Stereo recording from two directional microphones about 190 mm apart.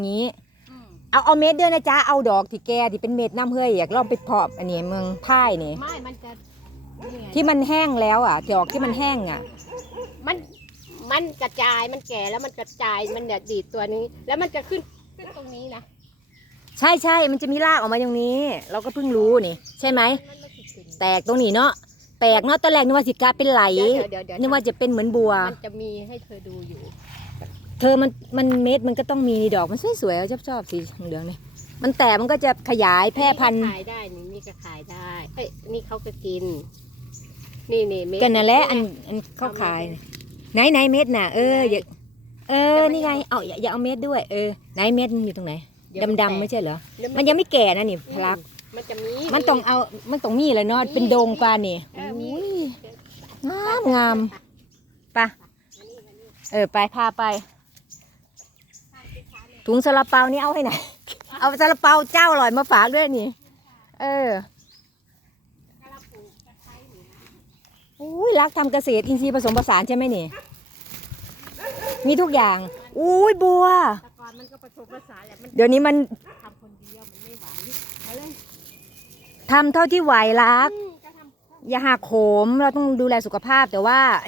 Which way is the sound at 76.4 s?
15° left (ahead or behind).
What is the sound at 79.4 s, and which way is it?
Speech, 20° left (ahead or behind).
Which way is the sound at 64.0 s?
20° left (ahead or behind).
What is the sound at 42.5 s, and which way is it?
Speech, 30° left (ahead or behind).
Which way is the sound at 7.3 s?
25° left (ahead or behind).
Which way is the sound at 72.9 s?
10° left (ahead or behind).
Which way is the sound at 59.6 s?
20° left (ahead or behind).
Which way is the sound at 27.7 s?
30° left (ahead or behind).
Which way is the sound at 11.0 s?
30° left (ahead or behind).